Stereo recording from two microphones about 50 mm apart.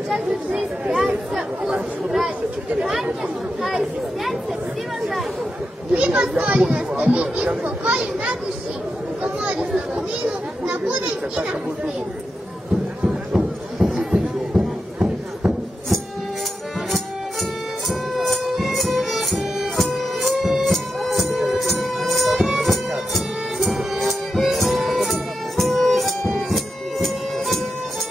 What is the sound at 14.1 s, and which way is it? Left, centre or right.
Music, centre.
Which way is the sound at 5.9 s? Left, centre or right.
Centre.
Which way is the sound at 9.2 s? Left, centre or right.
Right.